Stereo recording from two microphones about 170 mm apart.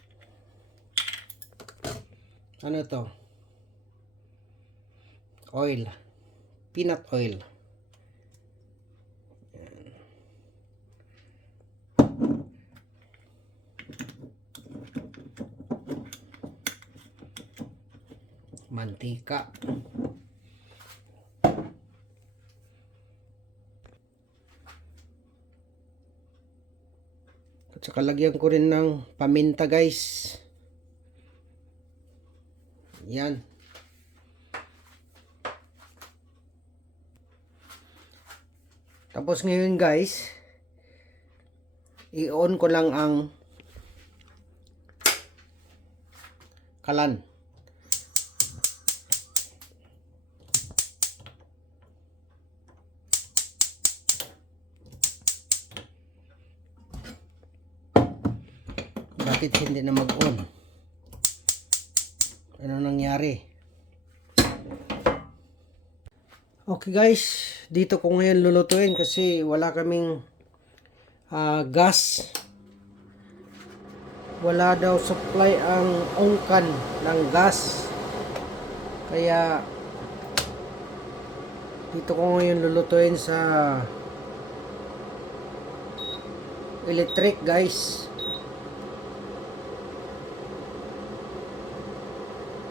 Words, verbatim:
Ano to? Oil. Peanut oil. Ayan. Mantika. At saka lagyan ko rin ng paminta, guys. Yan. Tapos ngayon, guys, i-on ko lang ang kalan. Bakit hindi na mag-on? Ano nangyari? Okay guys, dito ko ngayon lulutuin kasi wala kaming uh, gas. Wala daw supply ang ongkan ng gas. Kaya dito ko ngayon lulutuin sa electric, guys.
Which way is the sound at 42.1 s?
5° left (ahead or behind).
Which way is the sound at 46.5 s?
40° right (ahead or behind).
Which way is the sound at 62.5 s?
35° right (ahead or behind).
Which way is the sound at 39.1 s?
10° right (ahead or behind).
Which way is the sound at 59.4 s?
40° right (ahead or behind).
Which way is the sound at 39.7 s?
10° left (ahead or behind).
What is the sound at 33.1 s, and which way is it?
Speech, 40° right (ahead or behind).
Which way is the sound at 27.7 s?
40° right (ahead or behind).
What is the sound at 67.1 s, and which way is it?
Speech, 50° left (ahead or behind).